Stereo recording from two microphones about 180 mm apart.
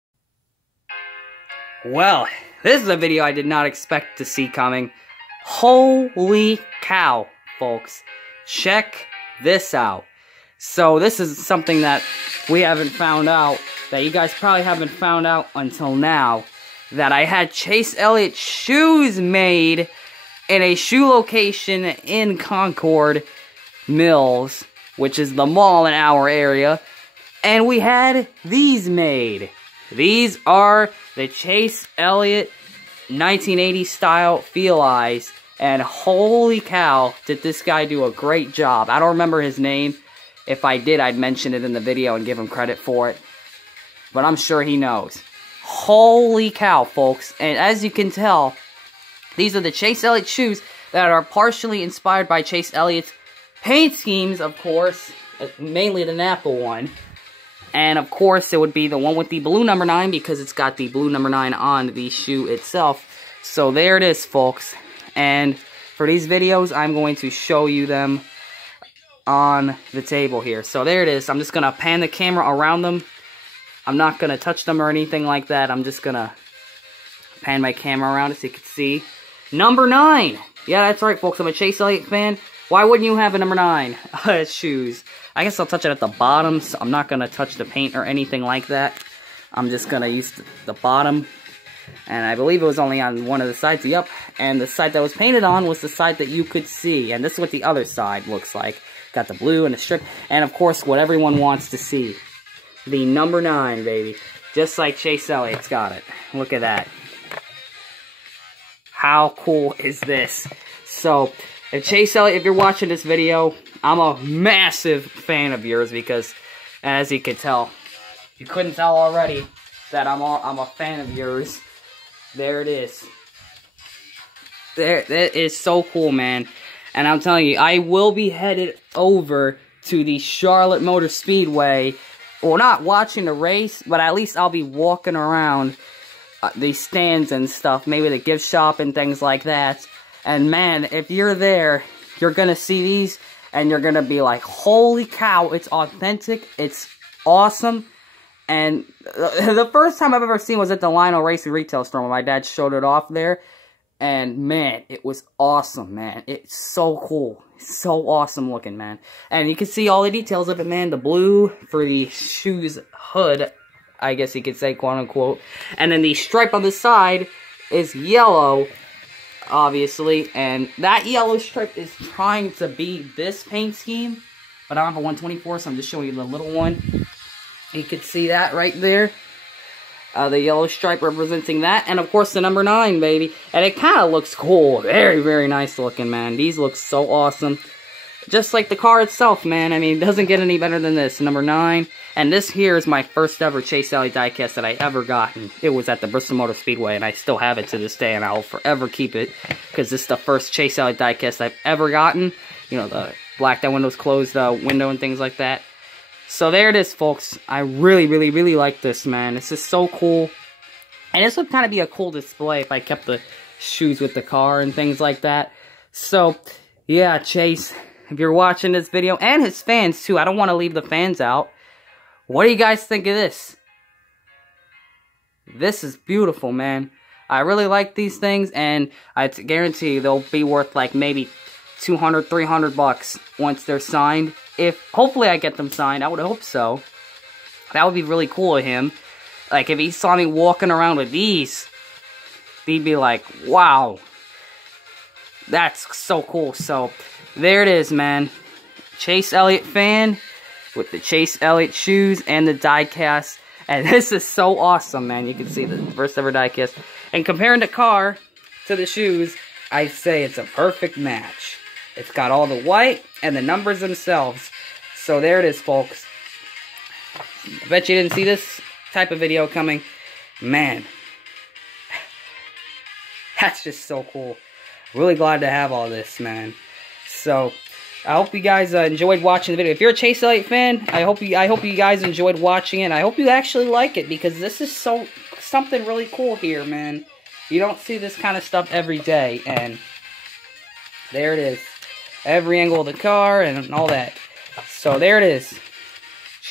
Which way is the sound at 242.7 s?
5° right (ahead or behind).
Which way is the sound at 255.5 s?
10° left (ahead or behind).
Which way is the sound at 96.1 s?
20° right (ahead or behind).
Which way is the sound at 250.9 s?
5° right (ahead or behind).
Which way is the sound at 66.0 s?
15° right (ahead or behind).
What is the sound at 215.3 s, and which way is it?
Speech, 20° left (ahead or behind).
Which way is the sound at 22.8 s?
5° right (ahead or behind).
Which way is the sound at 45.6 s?
Centre (ahead or behind).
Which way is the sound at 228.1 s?
Centre (ahead or behind).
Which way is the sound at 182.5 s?
5° right (ahead or behind).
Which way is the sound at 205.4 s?
5° right (ahead or behind).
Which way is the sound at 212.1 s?
5° left (ahead or behind).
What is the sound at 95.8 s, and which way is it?
Speech, 10° right (ahead or behind).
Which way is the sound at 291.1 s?
Centre (ahead or behind).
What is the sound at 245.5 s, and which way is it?
Speech, centre (ahead or behind).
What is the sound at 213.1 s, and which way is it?
Speech, 35° left (ahead or behind).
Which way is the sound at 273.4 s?
5° right (ahead or behind).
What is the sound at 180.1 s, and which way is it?
Speech, 10° left (ahead or behind).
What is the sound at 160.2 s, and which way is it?
Speech, 20° right (ahead or behind).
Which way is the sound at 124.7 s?
10° left (ahead or behind).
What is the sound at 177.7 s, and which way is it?
Speech, 10° left (ahead or behind).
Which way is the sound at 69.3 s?
15° right (ahead or behind).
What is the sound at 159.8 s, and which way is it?
Speech, 5° right (ahead or behind).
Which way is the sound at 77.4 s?
10° right (ahead or behind).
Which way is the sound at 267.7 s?
Centre (ahead or behind).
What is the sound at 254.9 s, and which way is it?
Speech, 20° left (ahead or behind).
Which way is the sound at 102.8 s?
10° right (ahead or behind).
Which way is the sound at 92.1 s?
10° right (ahead or behind).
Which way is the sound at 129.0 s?
25° left (ahead or behind).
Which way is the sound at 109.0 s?
10° right (ahead or behind).